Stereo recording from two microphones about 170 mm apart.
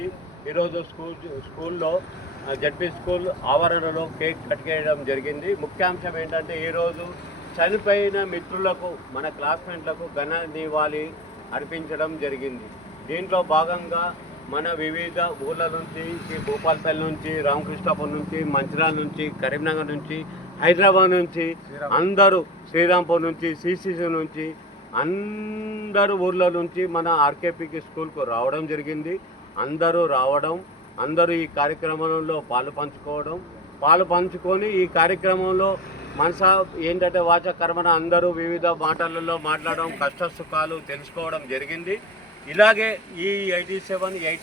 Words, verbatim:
ఈరోజు స్కూల్ స్కూల్లో ZP school ఆవరణలో కేక్ కట్ చేయడం జరిగింది. ముఖ్యాంశం ఏంటంటే ఈరోజు చనిపోయిన మిత్రులకు మన క్లాస్మేట్లకు ఘన నివాళి అర్పించడం జరిగింది. దీంట్లో భాగంగా మన వివిధ ఊళ్ళ నుంచి భూపాలపల్లి నుంచి, రామకృష్ణాపూర్ నుంచి, మంచిర్యాల నుంచి, కరీంనగర్ నుంచి, హైదరాబాద్ నుంచి, అందరూ శ్రీరాంపూర్ నుంచి, సిసిసి నుంచి, అందరు ఊర్ల నుంచి మన ఆర్కేపీకి స్కూల్కు రావడం జరిగింది. అందరూ రావడం, అందరూ ఈ కార్యక్రమంలో పాలు పంచుకోవడం, పాలు పంచుకొని ఈ కార్యక్రమంలో మనస ఏంటంటే వాచ కర్మన అందరూ వివిధ మాటలలో మాట్లాడడం, కష్ట సుఖాలు తెలుసుకోవడం జరిగింది. ఇలాగే ఈ ఎయిటీ సెవెన్ ఎయిటీ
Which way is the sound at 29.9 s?
15° left (ahead or behind).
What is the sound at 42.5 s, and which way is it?
Speech, 5° right (ahead or behind).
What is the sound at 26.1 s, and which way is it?
Speech, 10° left (ahead or behind).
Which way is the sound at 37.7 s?
20° left (ahead or behind).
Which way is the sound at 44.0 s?
30° right (ahead or behind).